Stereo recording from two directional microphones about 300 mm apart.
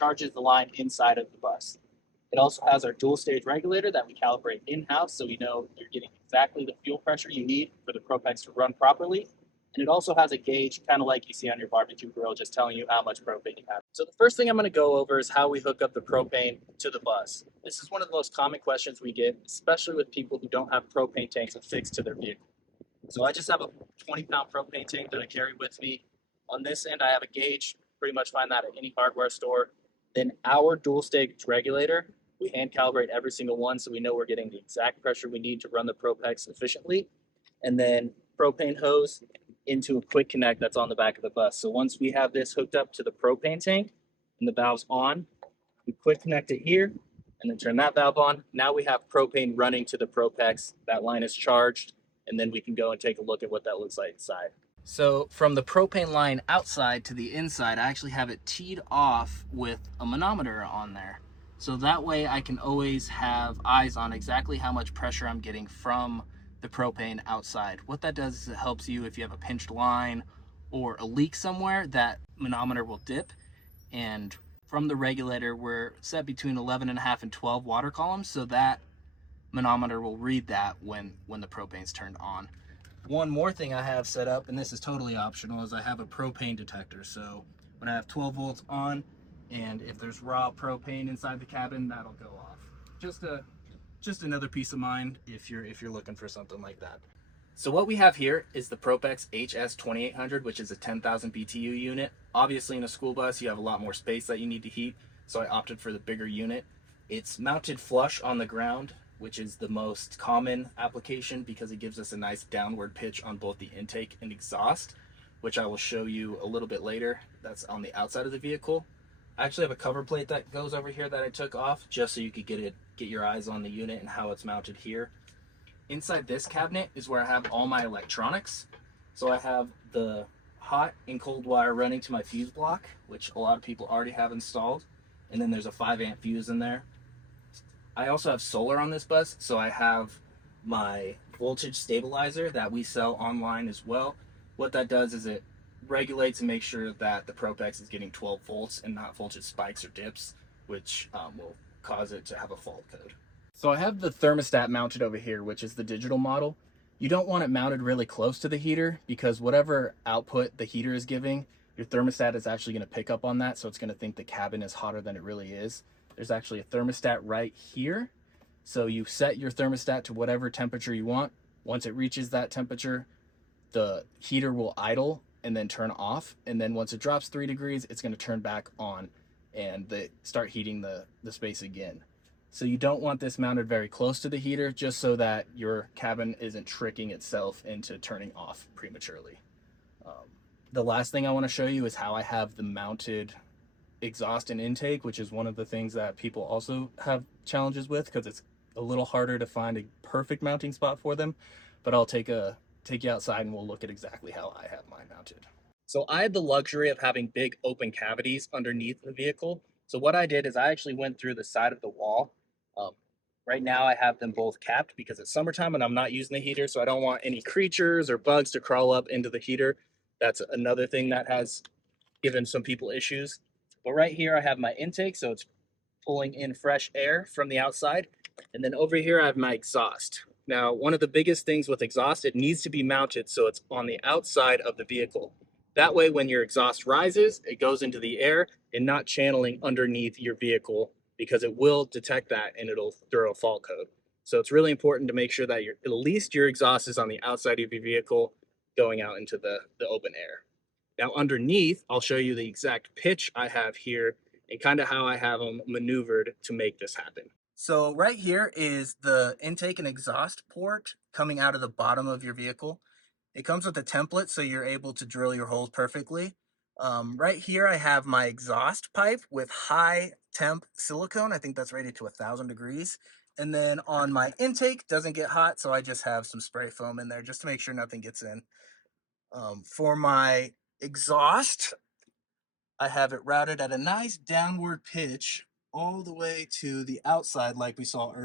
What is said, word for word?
charges the line inside of the bus. It also has our dual stage regulator that we calibrate in-house, so we know you're getting exactly the fuel pressure you need for the Propex to run properly. And it also has a gauge, kind of like you see on your barbecue grill, just telling you how much propane you have. So the first thing I'm going to go over is how we hook up the propane to the bus. This is one of the most common questions we get, especially with people who don't have propane tanks affixed to their vehicle. So I just have a twenty pound propane tank that I carry with me. On this end, I have a gauge. Pretty much find that at any hardware store. Then our dual stage regulator, we hand calibrate every single one so we know we're getting the exact pressure we need to run the Propex efficiently. And then propane hose into a quick connect that's on the back of the bus. So once we have this hooked up to the propane tank and the valve's on, we quick connect it here and then turn that valve on. Now we have propane running to the Propex. That line is charged, and then we can go and take a look at what that looks like inside. So from the propane line outside to the inside, I actually have it teed off with a manometer on there. So that way I can always have eyes on exactly how much pressure I'm getting from the propane outside. What that does is it helps you if you have a pinched line or a leak somewhere, that manometer will dip. And from the regulator, we're set between eleven and a half and twelve water columns, so that manometer will read that when, when the propane's turned on. One more thing I have set up, and this is totally optional, is I have a propane detector. So when I have twelve volts on, and if there's raw propane inside the cabin, that'll go off. Just a just another peace of mind if you're if you're looking for something like that. So what we have here is the Propex H S twenty-eight hundred, which is a ten thousand B T U unit. Obviously in a school bus you have a lot more space that you need to heat, so I opted for the bigger unit. It's mounted flush on the ground, which is the most common application because it gives us a nice downward pitch on both the intake and exhaust, which I will show you a little bit later. That's on the outside of the vehicle. I actually have a cover plate that goes over here that I took off just so you could get it, get your eyes on the unit and how it's mounted here. Inside this cabinet is where I have all my electronics. So I have the hot and cold wire running to my fuse block, which a lot of people already have installed. And then there's a five amp fuse in there. I also have solar on this bus, so I have my voltage stabilizer that we sell online as well. What that does is it regulates and makes sure that the Propex is getting twelve volts and not voltage spikes or dips, which um, will cause it to have a fault code. So I have the thermostat mounted over here, which is the digital model. You don't want it mounted really close to the heater because whatever output the heater is giving, your thermostat is actually going to pick up on that, so it's going to think the cabin is hotter than it really is. There's actually a thermostat right here. So you set your thermostat to whatever temperature you want. Once it reaches that temperature, the heater will idle and then turn off. And then once it drops three degrees, it's going to turn back on and the, start heating the, the space again. So you don't want this mounted very close to the heater, just so that your cabin isn't tricking itself into turning off prematurely. Um, the last thing I want to show you is how I have the mounted exhaust and intake, which is one of the things that people also have challenges with because it's a little harder to find a perfect mounting spot for them. But I'll take a take you outside and we'll look at exactly how I have mine mounted. So I had the luxury of having big open cavities underneath the vehicle. So what I did is I actually went through the side of the wall. Um, right now I have them both capped because it's summertime and I'm not using the heater, so I don't want any creatures or bugs to crawl up into the heater. That's another thing that has given some people issues. But right here I have my intake, so it's pulling in fresh air from the outside. And then over here I have my exhaust. Now, one of the biggest things with exhaust, it needs to be mounted so it's on the outside of the vehicle. That way, when your exhaust rises, it goes into the air and not channeling underneath your vehicle, because it will detect that and it'll throw a fault code. So it's really important to make sure that your, at least your exhaust is on the outside of your vehicle going out into the, the open air. Now underneath, I'll show you the exact pitch I have here and kind of how I have them maneuvered to make this happen. So right here is the intake and exhaust port coming out of the bottom of your vehicle. It comes with a template, so you're able to drill your holes perfectly. Um, right here I have my exhaust pipe with high temp silicone. I think that's rated to a thousand degrees. And then on my intake, doesn't get hot, so I just have some spray foam in there just to make sure nothing gets in. Um, for my exhaust, I have it routed at a nice downward pitch all the way to the outside like we saw earlier.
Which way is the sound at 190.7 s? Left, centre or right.
Centre.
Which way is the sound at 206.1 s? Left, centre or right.
Centre.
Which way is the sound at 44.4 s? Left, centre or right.
Centre.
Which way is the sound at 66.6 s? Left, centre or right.
Centre.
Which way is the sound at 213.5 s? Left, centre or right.
Centre.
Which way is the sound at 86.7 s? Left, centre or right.
Centre.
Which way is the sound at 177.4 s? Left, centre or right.
Centre.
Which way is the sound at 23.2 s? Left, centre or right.
Centre.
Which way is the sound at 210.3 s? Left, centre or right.
Centre.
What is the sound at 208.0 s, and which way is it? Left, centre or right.
Speech, centre.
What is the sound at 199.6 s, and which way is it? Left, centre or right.
Speech, centre.